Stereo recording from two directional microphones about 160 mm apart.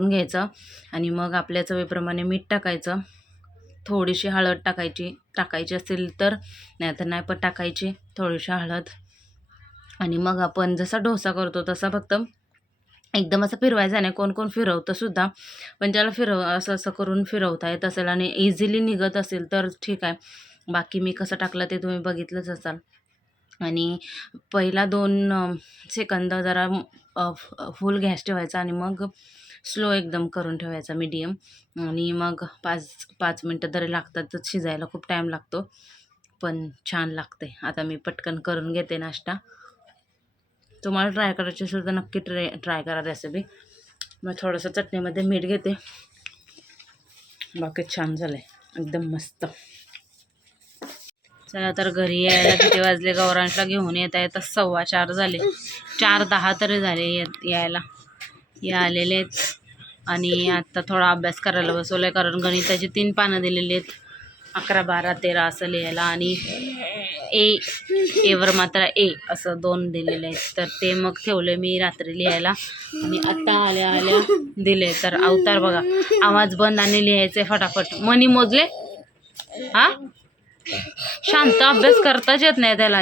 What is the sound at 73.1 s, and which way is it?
Speech, 45° right (ahead or behind).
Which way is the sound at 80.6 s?
70° left (ahead or behind).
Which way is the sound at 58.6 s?
Centre (ahead or behind).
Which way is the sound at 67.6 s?
70° left (ahead or behind).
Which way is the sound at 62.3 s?
Centre (ahead or behind).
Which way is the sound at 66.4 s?
70° left (ahead or behind).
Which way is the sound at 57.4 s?
15° left (ahead or behind).